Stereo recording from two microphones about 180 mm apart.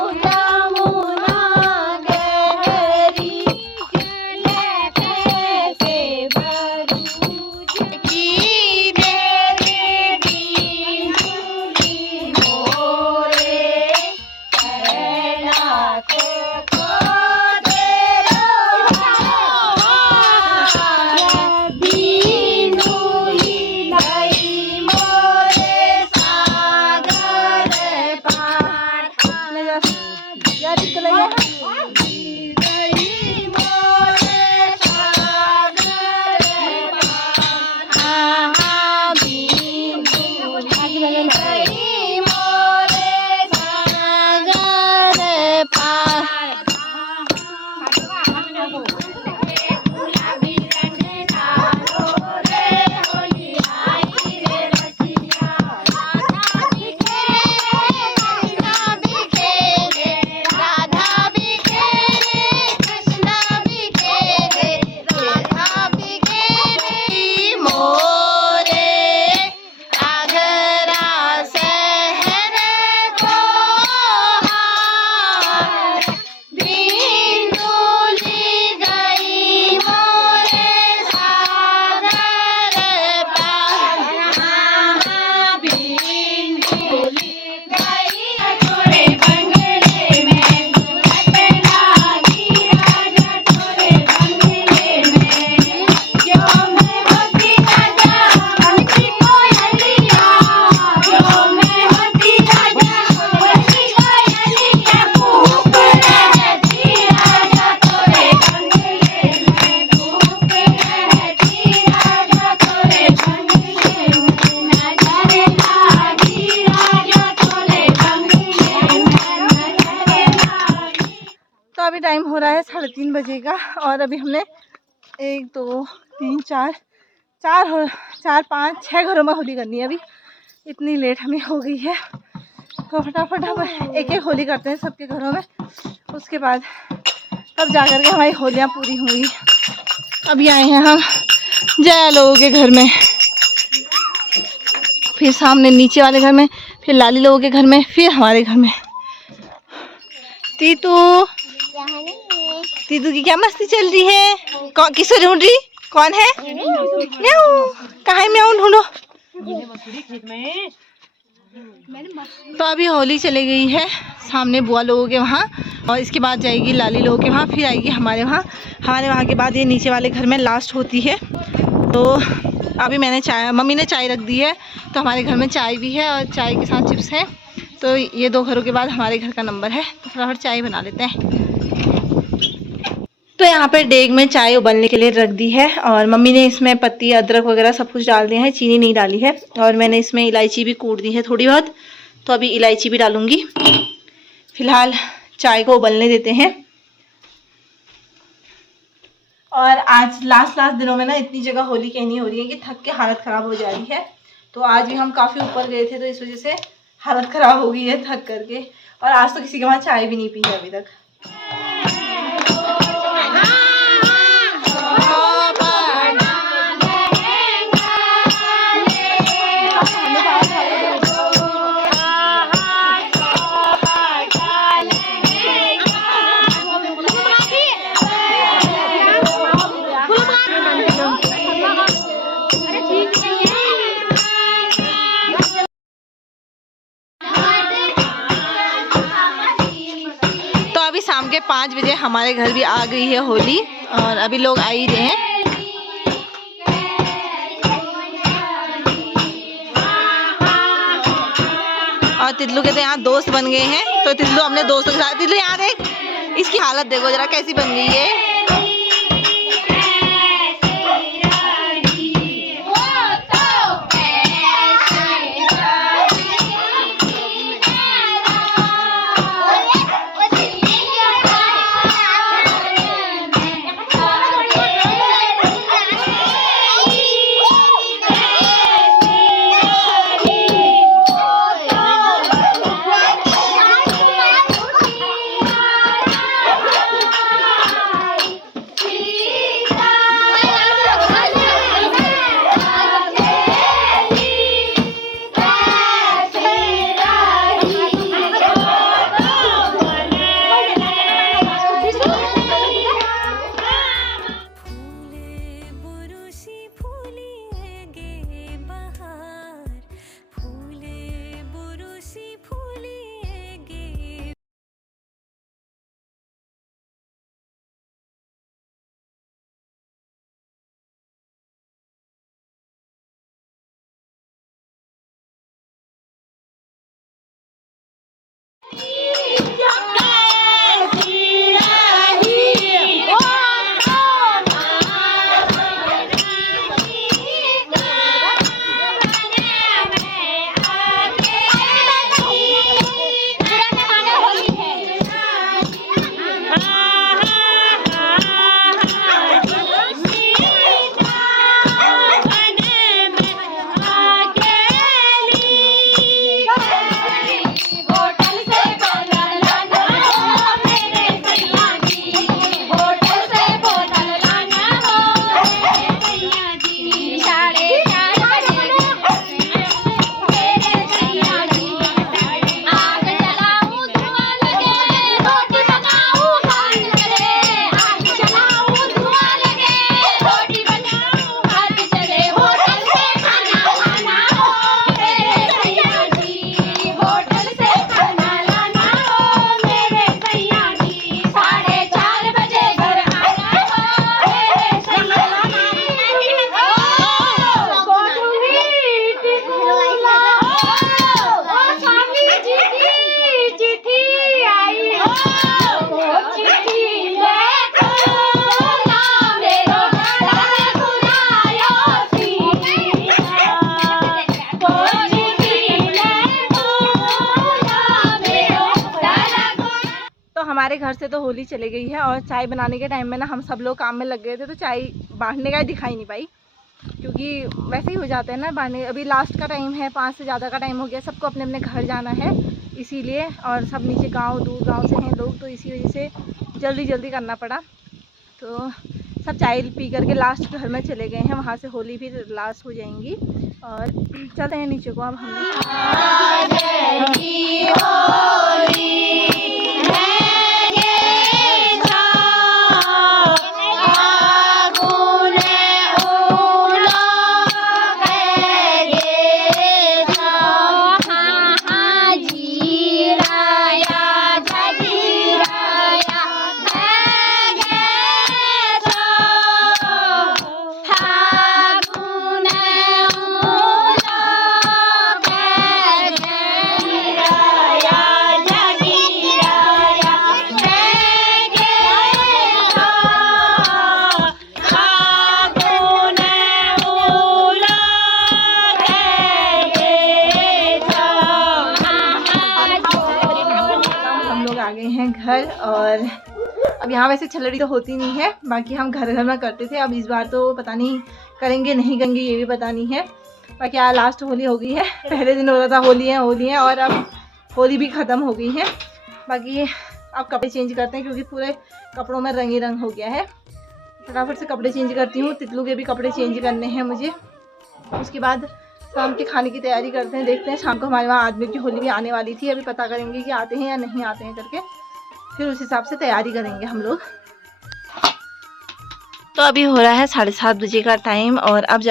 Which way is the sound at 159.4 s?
25° left (ahead or behind).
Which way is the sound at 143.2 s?
70° right (ahead or behind).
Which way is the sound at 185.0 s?
Centre (ahead or behind).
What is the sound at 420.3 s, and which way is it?
A woman's voice, 5° right (ahead or behind).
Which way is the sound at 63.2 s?
Centre (ahead or behind).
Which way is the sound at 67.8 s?
Centre (ahead or behind).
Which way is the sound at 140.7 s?
5° right (ahead or behind).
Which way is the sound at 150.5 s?
Centre (ahead or behind).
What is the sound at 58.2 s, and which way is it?
Music, centre (ahead or behind).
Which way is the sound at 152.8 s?
Centre (ahead or behind).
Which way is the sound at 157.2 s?
5° left (ahead or behind).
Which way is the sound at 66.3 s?
Centre (ahead or behind).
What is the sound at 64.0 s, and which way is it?
Music, centre (ahead or behind).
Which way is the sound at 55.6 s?
15° right (ahead or behind).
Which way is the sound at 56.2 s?
Centre (ahead or behind).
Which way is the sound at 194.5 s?
5° right (ahead or behind).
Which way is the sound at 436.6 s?
5° right (ahead or behind).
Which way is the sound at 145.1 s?
Centre (ahead or behind).